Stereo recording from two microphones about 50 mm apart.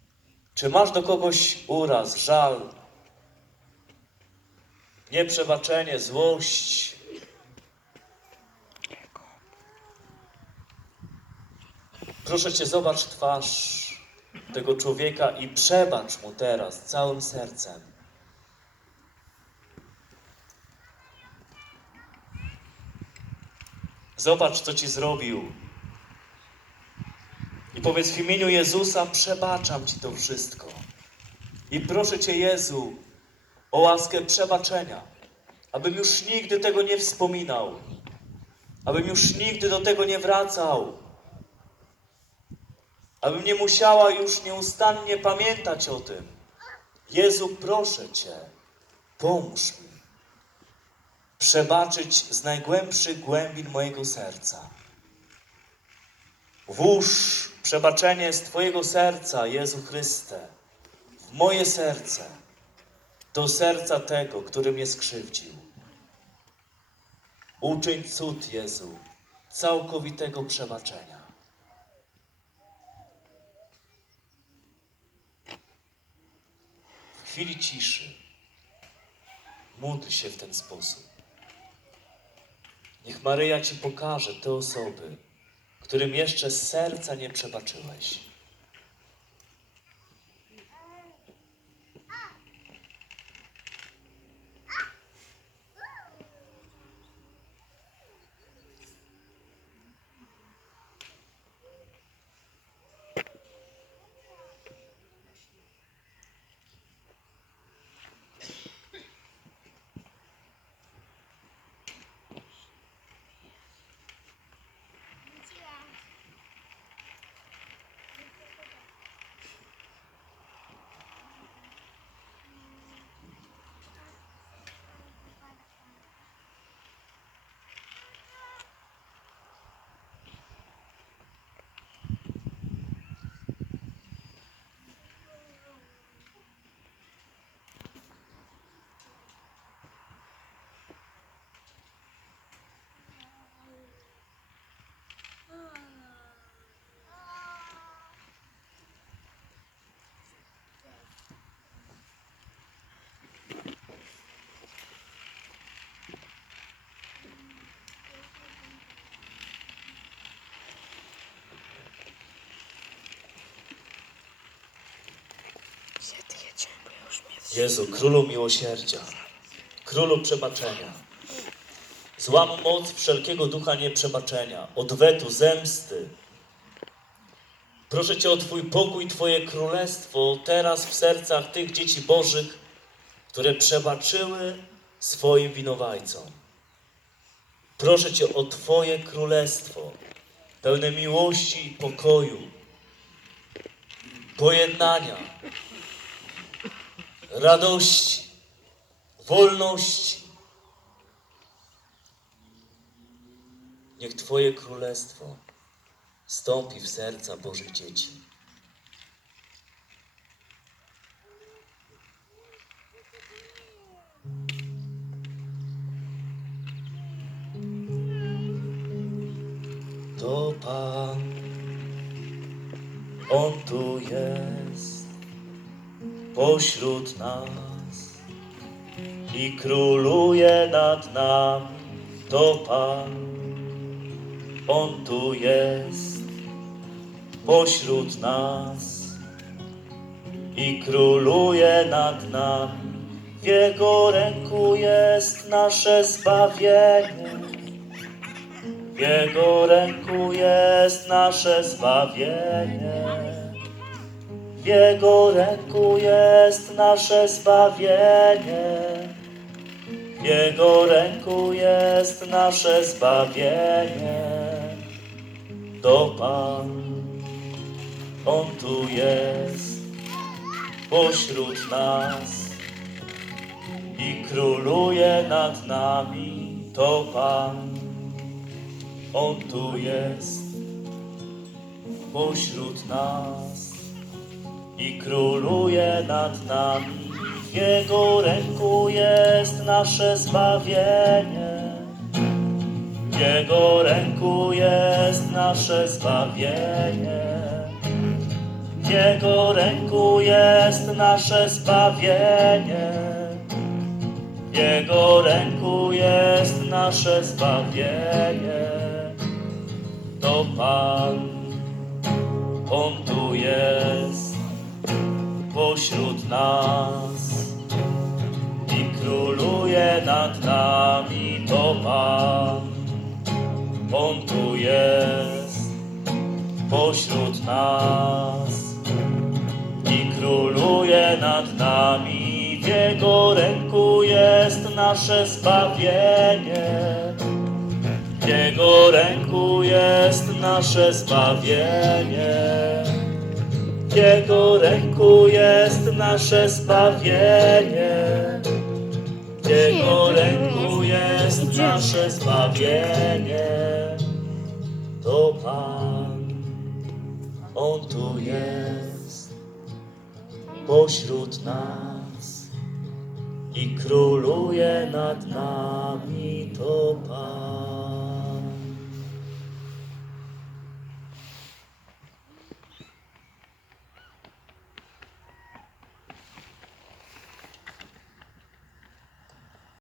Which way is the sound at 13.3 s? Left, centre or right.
Right.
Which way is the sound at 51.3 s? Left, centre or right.
Right.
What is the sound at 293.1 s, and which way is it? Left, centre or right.
Music, right.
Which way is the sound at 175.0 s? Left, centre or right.
Right.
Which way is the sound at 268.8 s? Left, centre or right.
Centre.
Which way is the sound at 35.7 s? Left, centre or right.
Right.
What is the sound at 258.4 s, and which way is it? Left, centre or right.
Mantra, centre.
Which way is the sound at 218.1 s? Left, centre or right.
Centre.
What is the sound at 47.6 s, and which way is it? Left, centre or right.
Speech, right.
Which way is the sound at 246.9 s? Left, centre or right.
Centre.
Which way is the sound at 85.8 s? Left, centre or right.
Right.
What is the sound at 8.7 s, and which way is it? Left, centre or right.
Whispering, centre.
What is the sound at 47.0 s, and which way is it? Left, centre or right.
A man's voice, right.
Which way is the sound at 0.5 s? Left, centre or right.
Right.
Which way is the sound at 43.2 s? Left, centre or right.
Right.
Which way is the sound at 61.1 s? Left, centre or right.
Right.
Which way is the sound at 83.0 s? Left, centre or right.
Right.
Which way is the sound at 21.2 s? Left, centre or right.
Centre.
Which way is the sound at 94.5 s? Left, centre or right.
Centre.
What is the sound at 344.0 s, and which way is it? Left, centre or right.
Music, centre.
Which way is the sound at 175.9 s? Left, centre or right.
Right.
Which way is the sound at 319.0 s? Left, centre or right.
Right.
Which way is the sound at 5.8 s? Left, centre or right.
Right.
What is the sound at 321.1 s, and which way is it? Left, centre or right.
Music, right.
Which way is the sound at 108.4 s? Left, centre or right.
Centre.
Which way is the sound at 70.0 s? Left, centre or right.
Right.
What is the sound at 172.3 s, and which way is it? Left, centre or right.
A man's voice, right.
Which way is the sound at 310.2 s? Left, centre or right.
Right.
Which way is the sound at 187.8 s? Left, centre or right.
Right.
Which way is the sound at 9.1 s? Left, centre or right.
Left.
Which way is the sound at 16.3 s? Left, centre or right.
Right.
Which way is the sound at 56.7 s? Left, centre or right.
Right.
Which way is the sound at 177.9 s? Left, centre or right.
Right.